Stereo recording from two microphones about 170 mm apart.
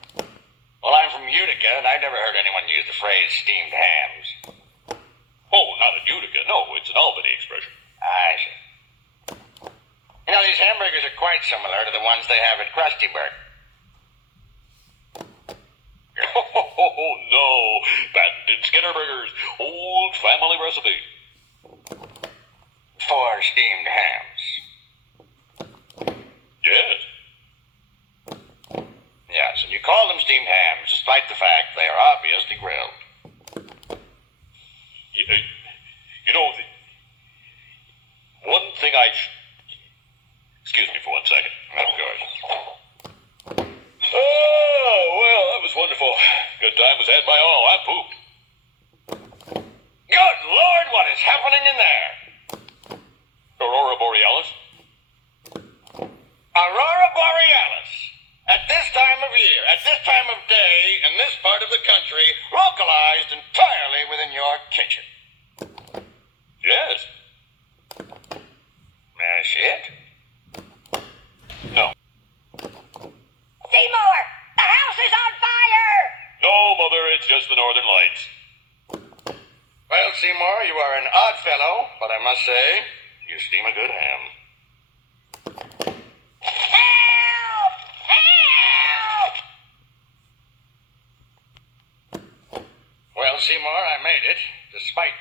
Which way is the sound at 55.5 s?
15° right (ahead or behind).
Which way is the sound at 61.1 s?
20° right (ahead or behind).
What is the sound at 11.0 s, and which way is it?
A man's voice, 20° right (ahead or behind).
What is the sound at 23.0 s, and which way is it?
Speech, 20° right (ahead or behind).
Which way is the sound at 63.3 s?
25° right (ahead or behind).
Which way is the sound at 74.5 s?
20° right (ahead or behind).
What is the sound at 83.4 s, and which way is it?
Speech, 20° right (ahead or behind).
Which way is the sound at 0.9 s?
15° right (ahead or behind).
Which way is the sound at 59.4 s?
20° right (ahead or behind).